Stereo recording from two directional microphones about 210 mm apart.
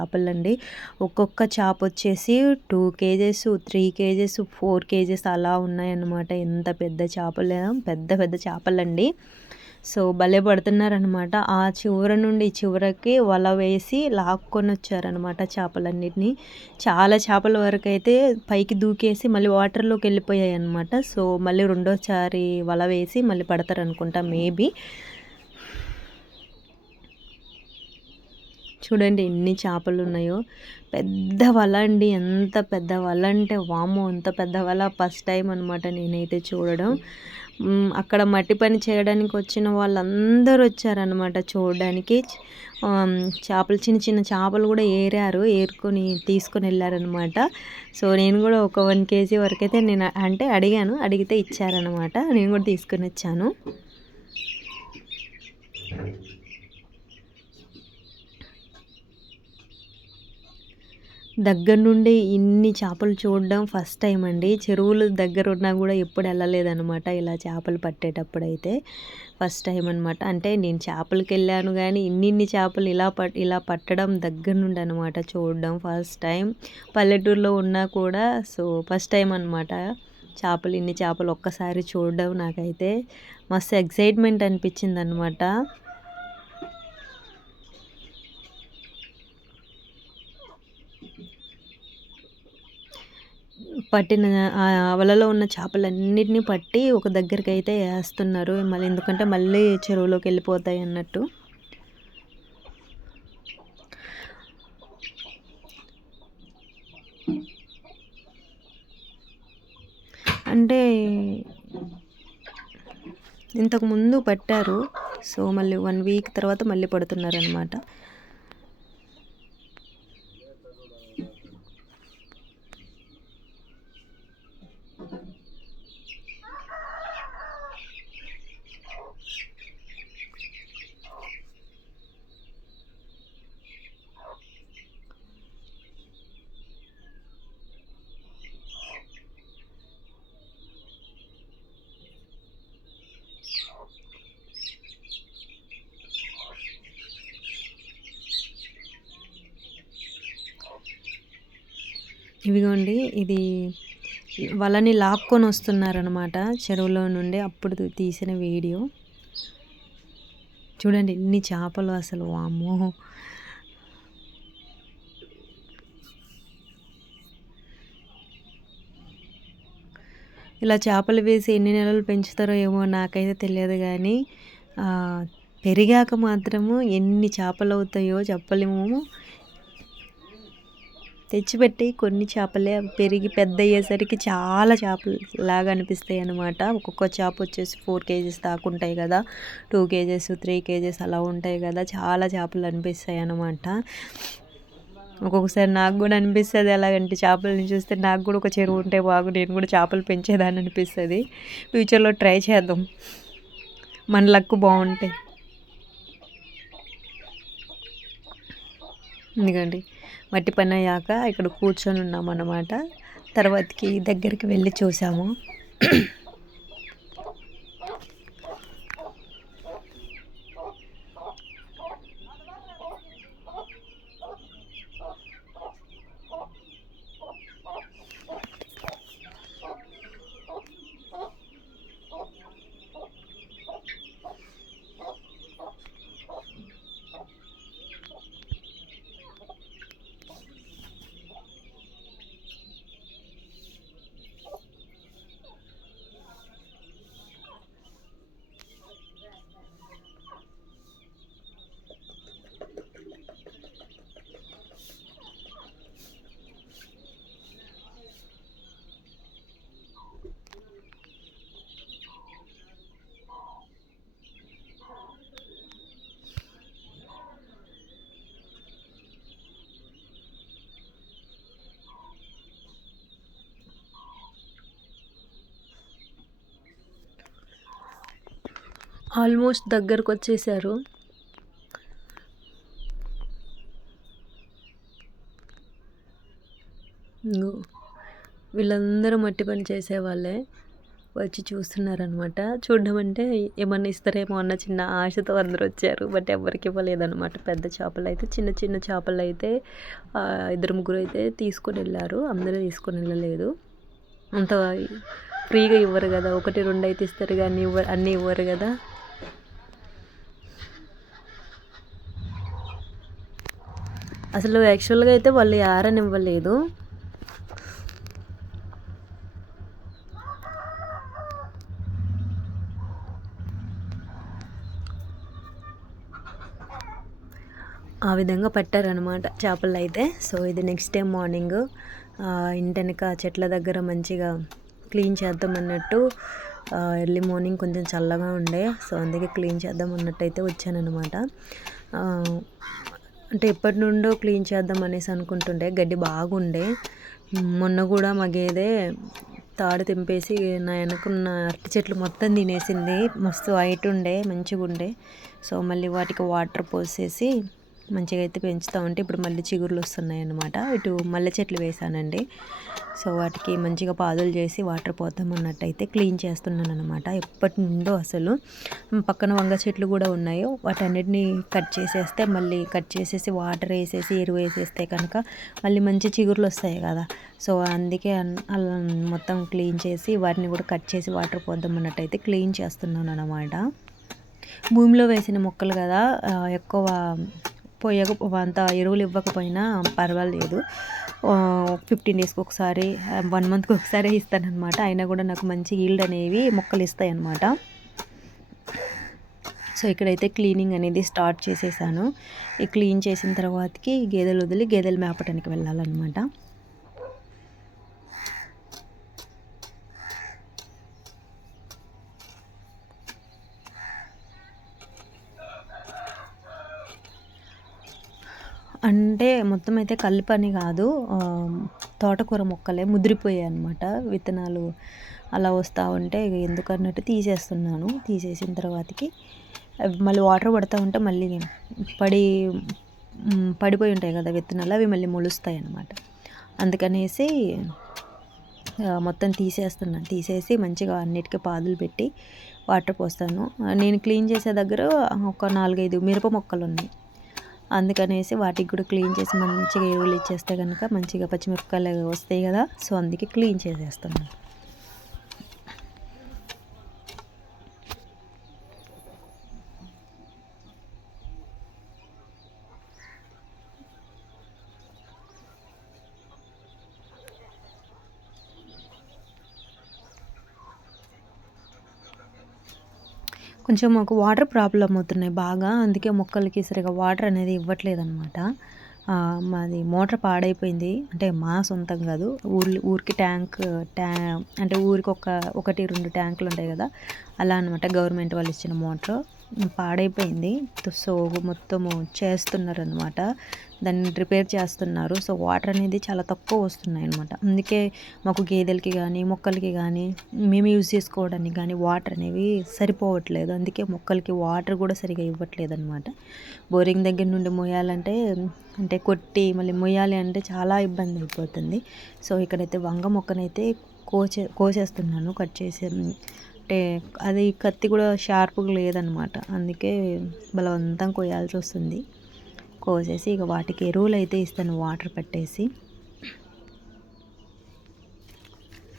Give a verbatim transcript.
చేపలండి. ఒక్కొక్క చేప వచ్చేసి two kgs three kgs four kgs అలా ఉన్నాయన్నమాట. ఎంత పెద్ద చేపలు, పెద్ద పెద్ద చేపలండి. సో భలే పడుతున్నారనమాట. ఆ చివర నుండి చివరకి వల వేసి లాక్కొని వచ్చారనమాట చేపలన్నిటినీ. చాలా చేపల వరకు అయితే పైకి దూకేసి మళ్ళీ వాటర్లోకి వెళ్ళిపోయాయి అనమాట. సో మళ్ళీ రెండోసారి వల వేసి మళ్ళీ పడతారు అనుకుంటా మేబీ. చూడండి ఎన్ని చేపలు ఉన్నాయో. పెద్ద వల అండి, ఎంత పెద్ద వల అంటే వామో అంత పెద్ద వల ఫస్ట్ టైం అనమాట నేనైతే చూడడం. అక్కడ మట్టి పని చేయడానికి వచ్చిన వాళ్ళందరూ వచ్చారనమాట చూడడానికి. చేపలు చిన్న చిన్న చేపలు కూడా ఏరారు, ఏరుకొని తీసుకొని వెళ్ళారనమాట. సో నేను కూడా ఒక వన్ కేజీ వరకు అయితే నేను అంటే అడిగాను, అడిగితే ఇచ్చారనమాట. నేను కూడా తీసుకొని వచ్చాను. దగ్గర నుండి ఇన్ని చేపలు చూడడం ఫస్ట్ టైం అండి. చెరువులు దగ్గర ఉన్నా కూడా ఎప్పుడు వెళ్ళలేదన్నమాట ఇలా చేపలు పట్టేటప్పుడు అయితే ఫస్ట్ టైం అనమాట. అంటే నేను చేపలకి వెళ్ళాను కానీ ఇన్ని ఇన్ని చేపలు ఇలా పట్ ఇలా పట్టడం దగ్గర నుండి అనమాట చూడడం ఫస్ట్ టైం. పల్లెటూరులో ఉన్నా కూడా సో ఫస్ట్ టైం అనమాట చేపలు ఇన్ని చేపలు ఒక్కసారి చూడడం. నాకైతే మస్తు ఎక్సైట్మెంట్ అనిపించింది అనమాట. పట్టిన వలలో ఉన్న చేపలన్నిటినీ పట్టి ఒక దగ్గరికి అయితే వేస్తున్నారు మళ్ళీ, ఎందుకంటే మళ్ళీ చెరువులోకి వెళ్ళిపోతాయి అన్నట్టు. అంటే ఇంతకుముందు పట్టారు, సో మళ్ళీ వన్ వీక్ తర్వాత మళ్ళీ పడుతున్నారు అన్నమాట. ఇవిగోండి ఇది వలని లాక్కొని వస్తున్నారనమాట చెరువులో నుండి, అప్పుడు తీసిన వీడియో. చూడండి ఎన్ని చేపలు అసలు, వామ్మో. ఇలా చేపలు వేసి ఎన్ని నెలలు పెంచుతారో ఏమో నాకైతే తెలియదు, కానీ పెరిగాక మాత్రము ఎన్ని చేపలు అవుతాయో చెప్పలేము. తెచ్చిపెట్టి కొన్ని చేపలే పెరిగి పెద్ద అయ్యేసరికి చాలా చేపలు లాగా అనిపిస్తాయి అన్నమాట. ఒక్కొక్క చేప వచ్చేసి ఫోర్ కేజెస్ దాకా ఉంటాయి కదా, టూ కేజెస్ త్రీ కేజెస్ అలా ఉంటాయి కదా, చాలా చేపలు అనిపిస్తాయి అన్నమాట. ఒక్కొక్కసారి నాకు కూడా అనిపిస్తుంది ఎలాగంటే చేపలని చూస్తే నాకు కూడా ఒక చెరువు ఉంటే బాగు, నేను కూడా చేపలు పెంచేదాన్ని అనిపిస్తుంది. ఫ్యూచర్లో ట్రై చేద్దాం, మన లక్ బాగుంటాయి. ఎందుకండి మట్టి పని అయ్యాక ఇక్కడ కూర్చొని ఉన్నాం అన్నమాట. తర్వాతకి దగ్గరికి వెళ్ళి చూసాము. ఆల్మోస్ట్ దగ్గరకు వచ్చేసారు. వీళ్ళందరూ మట్టి పని చేసేవాళ్ళే వచ్చి చూస్తున్నారనమాట. చూడడం అంటే ఏమన్నా ఇస్తారేమో అన్న చిన్న ఆశతో అందరూ వచ్చారు. బట్ ఎవరికి ఇవ్వలేదన్నమాట. పెద్ద చేపలు అయితే చిన్న చిన్న చేపలు అయితే ఇద్దరు ముగ్గురు అయితే తీసుకొని వెళ్ళారు. అందరూ తీసుకొని వెళ్ళలేదు. అంత ఫ్రీగా ఇవ్వరు కదా, ఒకటి రెండు అయితే ఇస్తారు కానీ ఇవ్వరు, అన్నీ ఇవ్వరు కదా. అసలు యాక్చువల్గా అయితే వాళ్ళు యారని ఇవ్వలేదు. ఆ విధంగా పట్టారనమాట చేపలు అయితే. సో ఇది నెక్స్ట్ డే మార్నింగ్ ఇంటెనక చెట్ల దగ్గర మంచిగా క్లీన్ చేద్దాం అన్నట్టు. ఎర్లీ మార్నింగ్ కొంచెం చల్లగా ఉండే, సో అందుకే క్లీన్ చేద్దాం అన్నట్టు అయితే వచ్చానమాట. అంటే ఎప్పటి నుండో క్లీన్ చేద్దాం అనేసి అనుకుంటుండే. గడ్డి బాగుండే. మొన్న కూడా మా గేదె తాడు తెంపేసి నా వెనకున్న అరటి చెట్లు మొత్తం తినేసింది. మస్తు హైట్ ఉండే, మంచిగా ఉండే. సో మళ్ళీ వాటికి వాటర్ పోసేసి మంచిగా అయితే పెంచుతూ ఉంటే ఇప్పుడు మళ్ళీ చిగురులు వస్తున్నాయి అన్నమాట. ఇటు మల్లె చెట్లు వేసానండి. సో వాటికి మంచిగా పాదులు చేసి వాటర్ పోద్దాం అన్నట్టు అయితే క్లీన్ చేస్తున్నాను అనమాట. ఎప్పటి నుండో అసలు పక్కన వంగ చెట్లు కూడా ఉన్నాయి. వాటన్నిటిని కట్ చేసేస్తే మళ్ళీ కట్ చేసేసి వాటర్ వేసేసి ఎరువు వేసేస్తే కనుక మళ్ళీ మంచి చిగురులు వస్తాయి కదా. సో అందుకే అలా మొత్తం క్లీన్ చేసి వాటిని కూడా కట్ చేసి వాటర్ పోద్దాం అన్నట్టు అయితే క్లీన్ చేస్తున్నాను అనమాట. భూమిలో వేసిన మొక్కలు కదా, ఎక్కువ పోయక అంత ఎరువులు ఇవ్వకపోయినా పర్వాలేదు. ఫిఫ్టీన్ డేస్కి ఒకసారి, వన్ మంత్కి ఒకసారి ఇస్తానన్నమాట. అయినా కూడా నాకు మంచి ఈల్డ్ అనేవి మొక్కలు ఇస్తాయి అన్నమాట. సో ఇక్కడైతే క్లీనింగ్ అనేది స్టార్ట్ చేసేసాను. ఈ క్లీన్ చేసిన తర్వాతకి గేదెలు వదిలి గేదెలు మేపటానికి వెళ్ళాలన్నమాట. అంటే మొత్తం అయితే కలిపని కాదు, తోటకూర మొక్కలే ముదిరిపోయాయి అన్నమాట. విత్తనాలు అలా వస్తూ ఉంటే ఎందుకన్నట్టు తీసేస్తున్నాను. తీసేసిన తర్వాతకి మళ్ళీ వాటర్ పడుతూ ఉంటే మళ్ళీ పడి పడిపోయి ఉంటాయి కదా విత్తనాలు, అవి మళ్ళీ మొలుస్తాయి అన్నమాట. అందుకనేసి మొత్తం తీసేస్తున్నాను. తీసేసి మంచిగా అన్నిటికీ పాదులు పెట్టి వాటర్ పోస్తాను. నేను క్లీన్ చేసే దగ్గర ఒక నాలుగైదు మిరప మొక్కలు ఉన్నాయి. అందుకనేసి వాటికి కూడా క్లీన్ చేసి మంచిగా ఎరువులు ఇచ్చేస్తే కనుక మంచిగా పచ్చిమిరపకాయలు వస్తాయి కదా. సో అందుకే క్లీన్ చేసేస్తున్నాను. కొంచెం మాకు వాటర్ ప్రాబ్లం అవుతున్నాయి బాగా. అందుకే మొక్కలకి సరిగా వాటర్ అనేది ఇవ్వట్లేదు అనమాట. మాది మోటార్ పాడైపోయింది. అంటే మా సొంతం కాదు, ఊరి ఊరికి ట్యాంక్ ట్యా అంటే ఊరికి ఒక ఒకటి రెండు ట్యాంకులు ఉంటాయి కదా, అలా అనమాట. గవర్నమెంట్ వాళ్ళు ఇచ్చిన మోటార్ పాడైపోయింది. సో మొత్తము చేస్తున్నారు అనమాట, దాన్ని రిపేర్ చేస్తున్నారు. సో వాటర్ అనేది చాలా తక్కువ వస్తున్నాయి అనమాట. అందుకే మాకు గేదెలకి కానీ మొక్కలకి కానీ మేము యూజ్ చేసుకోవడానికి కానీ వాటర్ అనేవి సరిపోవట్లేదు. అందుకే మొక్కలకి వాటర్ కూడా సరిగా ఇవ్వట్లేదు అనమాట. బోరింగ్ దగ్గర నుండి మొయ్యాలంటే అంటే కొట్టి మళ్ళీ మొయ్యాలి అంటే చాలా ఇబ్బంది అయిపోతుంది. సో ఇక్కడైతే వంగ మొక్కనైతే కోసే కోసేస్తున్నాను కట్ చేసే. అంటే అది కత్తి కూడా షార్ప్గా లేదనమాట, అందుకే బలవంతం కోయాల్సి వస్తుంది. కోసేసి ఇక వాటికి ఎరువులు అయితే ఇస్తాను వాటర్ పట్టేసి.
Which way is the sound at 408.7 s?
20° right (ahead or behind).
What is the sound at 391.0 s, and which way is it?
Speech, 15° right (ahead or behind).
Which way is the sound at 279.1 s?
5° right (ahead or behind).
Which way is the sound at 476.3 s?
10° right (ahead or behind).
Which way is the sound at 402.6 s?
Centre (ahead or behind).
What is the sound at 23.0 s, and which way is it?
Speech, centre (ahead or behind).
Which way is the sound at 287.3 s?
Centre (ahead or behind).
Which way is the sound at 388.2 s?
5° right (ahead or behind).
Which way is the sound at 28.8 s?
Centre (ahead or behind).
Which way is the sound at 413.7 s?
30° right (ahead or behind).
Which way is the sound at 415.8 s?
10° right (ahead or behind).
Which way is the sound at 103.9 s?
5° right (ahead or behind).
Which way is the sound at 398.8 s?
30° right (ahead or behind).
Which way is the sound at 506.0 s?
Centre (ahead or behind).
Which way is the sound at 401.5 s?
30° right (ahead or behind).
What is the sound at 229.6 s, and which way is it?
Chicken, centre (ahead or behind).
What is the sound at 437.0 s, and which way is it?
Speech, centre (ahead or behind).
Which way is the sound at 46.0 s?
Centre (ahead or behind).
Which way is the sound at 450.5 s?
10° left (ahead or behind).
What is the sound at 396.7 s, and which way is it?
Speech, 10° right (ahead or behind).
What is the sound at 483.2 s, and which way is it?
Speech, 5° right (ahead or behind).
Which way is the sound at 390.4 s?
15° right (ahead or behind).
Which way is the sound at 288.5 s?
5° right (ahead or behind).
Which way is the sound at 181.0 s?
Centre (ahead or behind).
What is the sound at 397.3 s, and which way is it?
Music, 10° right (ahead or behind).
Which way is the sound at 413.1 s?
15° right (ahead or behind).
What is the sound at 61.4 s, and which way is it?
Speech, centre (ahead or behind).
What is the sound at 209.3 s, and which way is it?
Speech, centre (ahead or behind).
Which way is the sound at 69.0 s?
Centre (ahead or behind).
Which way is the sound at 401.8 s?
5° right (ahead or behind).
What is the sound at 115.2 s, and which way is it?
Speech, 5° right (ahead or behind).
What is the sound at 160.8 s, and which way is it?
Speech, centre (ahead or behind).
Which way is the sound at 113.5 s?
5° right (ahead or behind).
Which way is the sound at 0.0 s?
Centre (ahead or behind).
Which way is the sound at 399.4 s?
15° right (ahead or behind).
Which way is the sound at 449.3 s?
25° left (ahead or behind).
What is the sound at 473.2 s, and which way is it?
Speech, 5° right (ahead or behind).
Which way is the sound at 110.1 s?
5° right (ahead or behind).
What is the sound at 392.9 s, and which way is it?
Speech, 30° right (ahead or behind).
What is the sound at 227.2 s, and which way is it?
Chicken, 5° right (ahead or behind).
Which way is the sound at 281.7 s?
5° right (ahead or behind).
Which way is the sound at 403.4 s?
Centre (ahead or behind).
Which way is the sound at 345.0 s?
10° right (ahead or behind).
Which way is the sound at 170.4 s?
Centre (ahead or behind).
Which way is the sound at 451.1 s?
Centre (ahead or behind).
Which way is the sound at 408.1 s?
30° right (ahead or behind).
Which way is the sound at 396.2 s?
35° right (ahead or behind).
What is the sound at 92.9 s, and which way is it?
Chicken, centre (ahead or behind).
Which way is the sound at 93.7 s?
Centre (ahead or behind).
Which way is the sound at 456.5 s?
5° left (ahead or behind).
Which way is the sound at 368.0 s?
10° right (ahead or behind).